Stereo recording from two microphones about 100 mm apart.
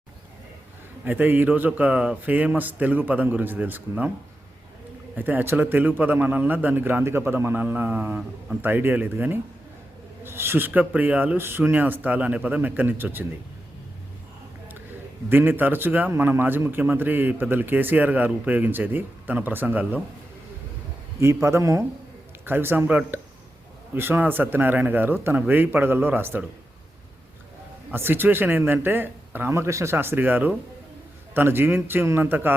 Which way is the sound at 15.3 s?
20° right (ahead or behind).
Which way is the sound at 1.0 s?
20° right (ahead or behind).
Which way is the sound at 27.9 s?
20° right (ahead or behind).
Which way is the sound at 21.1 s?
30° right (ahead or behind).